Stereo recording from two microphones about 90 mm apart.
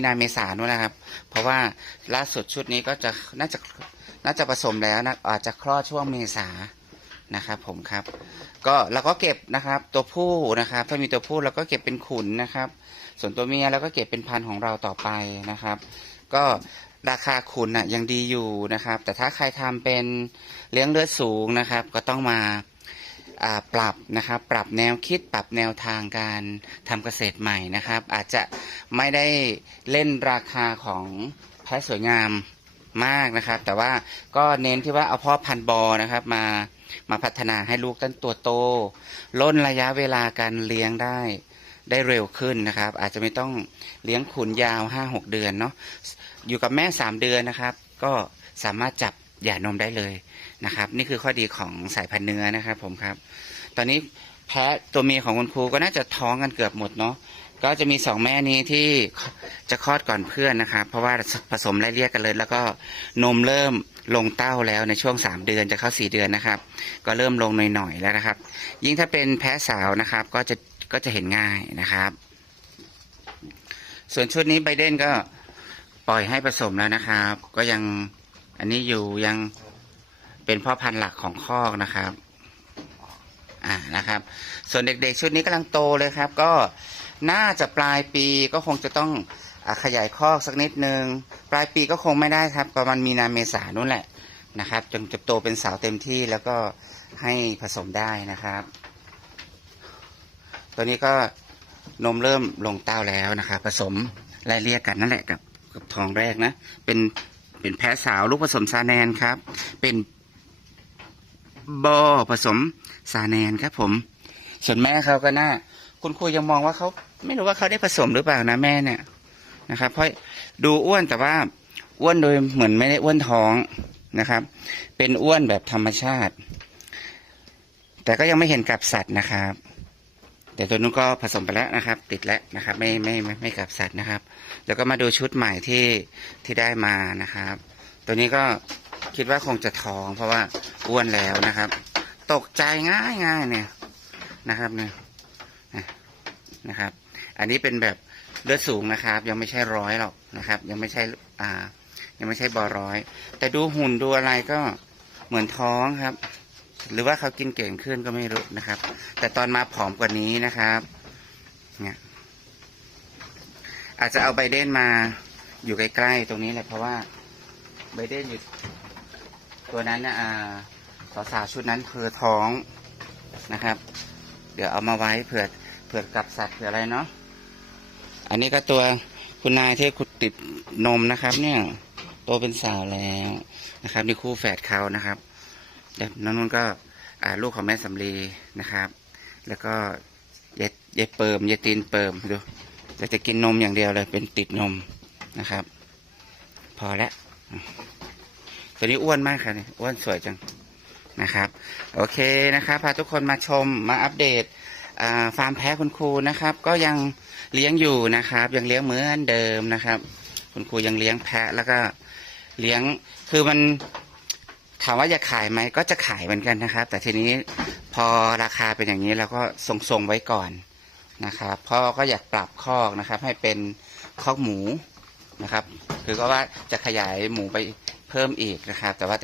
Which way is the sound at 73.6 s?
40° right (ahead or behind).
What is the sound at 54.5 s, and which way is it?
Speech, 60° right (ahead or behind).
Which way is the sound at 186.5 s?
20° right (ahead or behind).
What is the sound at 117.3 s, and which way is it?
Speech, 55° right (ahead or behind).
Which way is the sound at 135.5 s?
40° right (ahead or behind).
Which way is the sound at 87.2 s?
20° right (ahead or behind).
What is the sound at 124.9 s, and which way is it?
A man's voice, 60° right (ahead or behind).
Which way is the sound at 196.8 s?
85° right.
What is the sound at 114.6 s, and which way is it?
Speech, 60° right (ahead or behind).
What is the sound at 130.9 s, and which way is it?
Speech, 40° right (ahead or behind).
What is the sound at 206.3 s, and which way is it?
Speech, 25° right (ahead or behind).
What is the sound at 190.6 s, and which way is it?
Speech, 45° right (ahead or behind).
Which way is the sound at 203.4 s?
35° right (ahead or behind).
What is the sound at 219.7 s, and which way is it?
Speech, 45° right (ahead or behind).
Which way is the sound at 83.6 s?
Centre (ahead or behind).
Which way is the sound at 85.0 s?
35° right (ahead or behind).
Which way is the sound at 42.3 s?
20° right (ahead or behind).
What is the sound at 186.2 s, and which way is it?
Speech, 35° right (ahead or behind).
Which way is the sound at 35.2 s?
25° right (ahead or behind).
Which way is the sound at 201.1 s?
25° right (ahead or behind).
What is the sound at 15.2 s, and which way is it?
Speech, 70° right (ahead or behind).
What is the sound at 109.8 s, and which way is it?
Speech, 45° right (ahead or behind).